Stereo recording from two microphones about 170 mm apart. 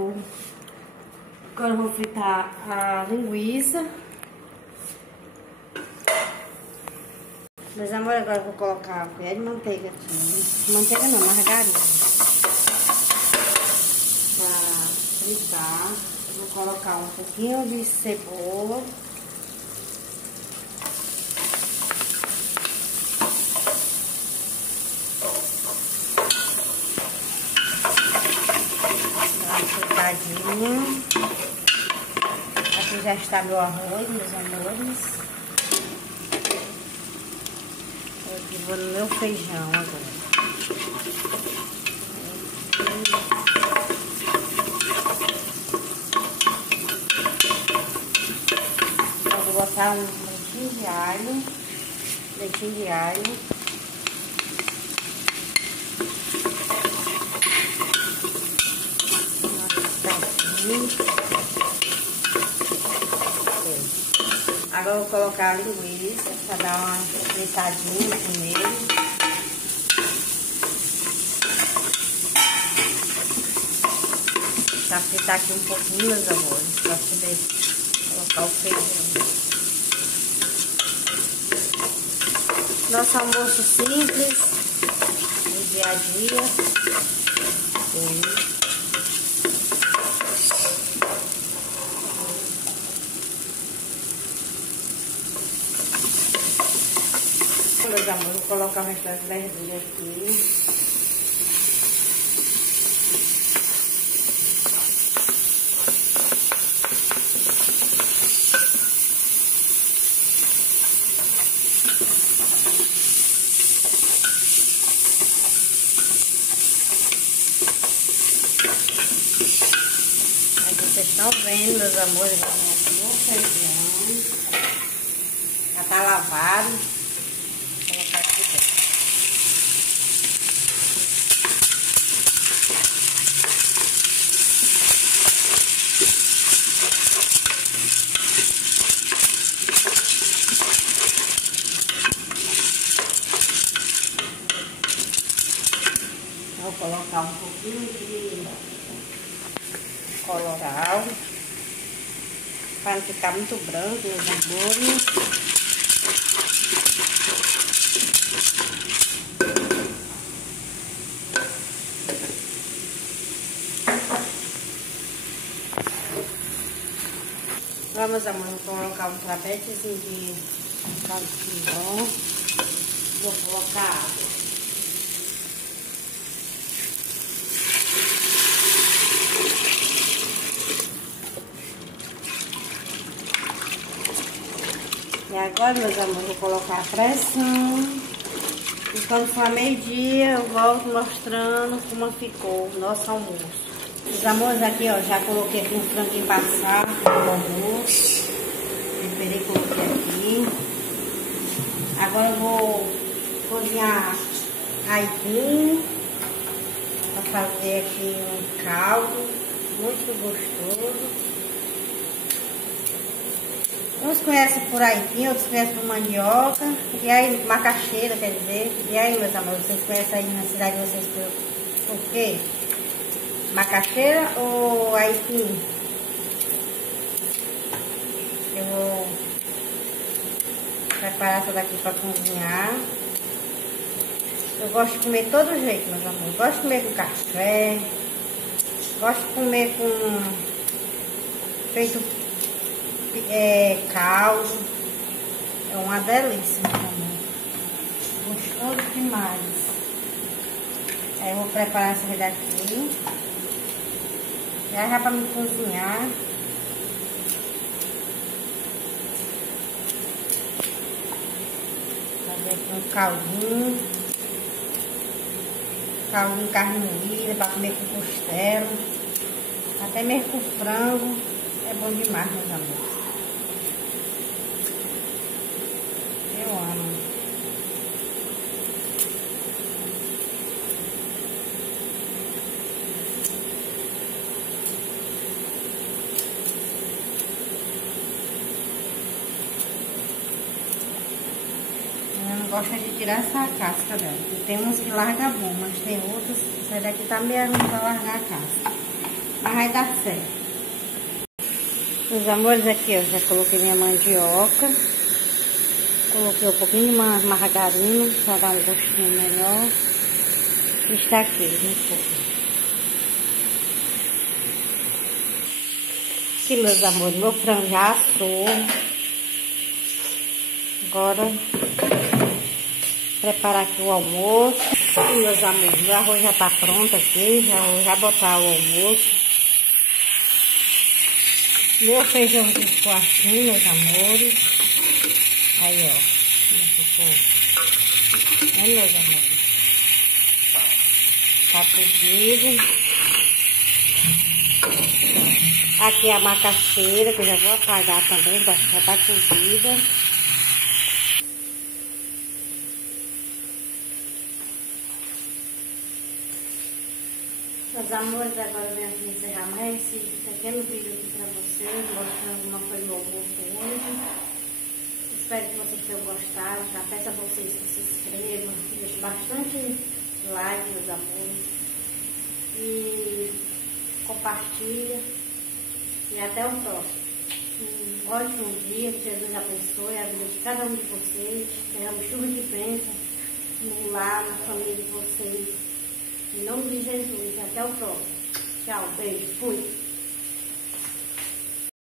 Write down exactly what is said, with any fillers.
Agora eu vou fritar a linguiça. Meus amores, agora eu vou colocar uma colher de manteiga aqui. Manteiga não, margarina. Pra fritar. Vou colocar um pouquinho de cebola. Dá uma fritadinha. Aqui já está meu arroz, meus amores. Aqui vou no meu feijão agora. Eu vou botar um leitinho de alho. Leitinho de alho. Agora eu vou colocar a linguiça para dar uma fritadinha primeiro. Para fritar aqui um pouquinho, meus amores, para poder colocar o feijão. Nosso almoço simples, no dia a dia. Sim. Meus amores, vou colocar o resto das verduras aqui. Aí vocês estão vendo, meus amores, o feijão. Já tá lavado. Vou colocar um pouquinho de colorau para não ficar muito branco, meus amores. Agora, meus amores, vou colocar um trabetezinho de caldo de limão. Vou colocar água. E agora, meus amores, vou colocar a pressão. E quando for meio-dia, eu volto mostrando como ficou o nosso almoço. Meus amores, aqui, ó, já coloquei aqui um franguinho passado no almoço. Temperei e coloquei aqui. Agora eu vou cozinhar aipim. para fazer aqui um caldo muito gostoso. Uns conhecem por aipim, outros conhecem por mandioca, e aí macaxeira, quer dizer. E aí, meus amores, vocês conhecem aí na cidade de vocês por, por quê? Macaxeira ou aipim? Eu vou preparar tudo aqui para cozinhar. Eu gosto de comer de todo jeito, meus amores. Gosto de comer com café, gosto de comer com feito É, caldo. É uma delícia, meu amor. Gostoso demais. Aí eu vou preparar essa daqui. Já já pra me cozinhar. Fazer aqui um caldinho. Caldinho de carne moída pra comer com costela. Até mesmo com frango. É bom demais, meus amores. Eu amo. Eu não gosto de tirar essa casca dela. E tem uns que larga bom, mas tem outros. Essa daqui tá meio ruim pra largar a casca. Mas vai dar certo. Meus amores, aqui eu já coloquei minha mandioca. Coloquei um pouquinho de margarina para dar um gostinho melhor. Está aqui no fogo. Aqui, meus amores, meu frango já assou. Agora, preparar aqui o almoço. Aqui, meus amores, meu arroz já está pronto aqui. Já vou já botar o almoço. Meu feijão ficou assim, meus amores. Aí, ó. Como ficou. É, meus amores. Tá cozido. Aqui a macaxeira, que eu já vou apagar também, já tá cozida. Meus amores, agora eu venho aqui encerrar mais esse pequeno vídeo aqui pra vocês, mostrando como foi o almoço hoje. Espero que vocês tenham gostado, tá? Peço a vocês que se inscrevam, que deixem bastante like, meus amores, e compartilha, e até o próximo. Um ótimo dia, que Jesus abençoe a vida de cada um de vocês, derrame chuva de bênção no lar, na família de vocês. Em nome de Jesus, até o próximo. Tchau, beijo, fui.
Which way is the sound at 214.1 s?
Centre (ahead or behind).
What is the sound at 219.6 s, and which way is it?
A woman's voice, 10° left (ahead or behind).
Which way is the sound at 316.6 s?
Centre (ahead or behind).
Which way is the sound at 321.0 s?
Centre (ahead or behind).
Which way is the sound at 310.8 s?
10° left (ahead or behind).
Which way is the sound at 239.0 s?
Centre (ahead or behind).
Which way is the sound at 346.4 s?
Centre (ahead or behind).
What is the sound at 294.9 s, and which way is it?
A woman's voice, 10° left (ahead or behind).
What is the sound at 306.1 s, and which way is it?
Speech, centre (ahead or behind).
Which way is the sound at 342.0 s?
85° left.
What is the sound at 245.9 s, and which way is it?
A woman's voice, centre (ahead or behind).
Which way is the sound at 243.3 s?
Centre (ahead or behind).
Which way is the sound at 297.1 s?
5° left (ahead or behind).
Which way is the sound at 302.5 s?
10° left (ahead or behind).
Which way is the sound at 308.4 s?
10° left (ahead or behind).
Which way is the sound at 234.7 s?
5° left (ahead or behind).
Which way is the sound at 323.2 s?
Centre (ahead or behind).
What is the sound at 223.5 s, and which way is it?
A woman's voice, 10° left (ahead or behind).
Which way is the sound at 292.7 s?
Centre (ahead or behind).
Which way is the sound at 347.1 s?
15° left (ahead or behind).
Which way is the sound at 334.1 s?
90° left.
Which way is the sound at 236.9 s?
10° left (ahead or behind).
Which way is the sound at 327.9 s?
Centre (ahead or behind).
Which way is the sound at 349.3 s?
20° left (ahead or behind).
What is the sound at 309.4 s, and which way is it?
Speech, centre (ahead or behind).